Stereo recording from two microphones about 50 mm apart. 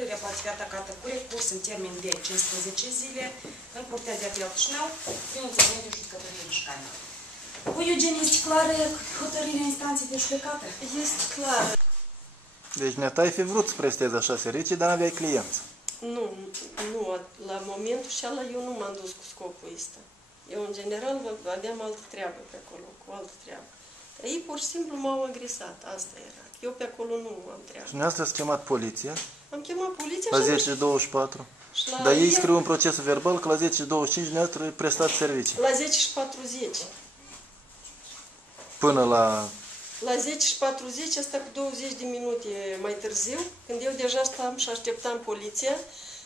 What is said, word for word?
Poate fi atacată cu recurs în termen de cincisprezece zile în Curtea de Apel Chișinău prin intermediul judecătorii Rișcani. У Eugen, este clară hotărârea instanței de judecată? Este clară. Deci ne-ai fi vrut să prestezi așa servicii, dar n-aveai clienți. Nu, nu, la momentul ăla eu nu m-am dus cu scopul ăsta. Eu, în general, aveam altă treabă pe acolo, cu altă treabă. Dar ei pur și simplu m-au agresat, asta era. Eu pe acolo nu am treabă. Și dumneavoastră ați chemat poliția? Am chemat poliția la zece douăzeci și patru. Dar ei scriu în procesul verbal că la zece douăzeci și cinci dumneavoastră prestați servicii. La zece și patruzeci. Până la... La zece și patruzeci, asta cu douăzeci de minute mai târziu, când eu deja stăm și așteptam poliția,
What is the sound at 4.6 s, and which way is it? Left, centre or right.
Speech, centre.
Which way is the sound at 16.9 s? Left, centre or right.
Centre.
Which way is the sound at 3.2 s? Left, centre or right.
Centre.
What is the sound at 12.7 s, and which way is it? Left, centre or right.
Speech, right.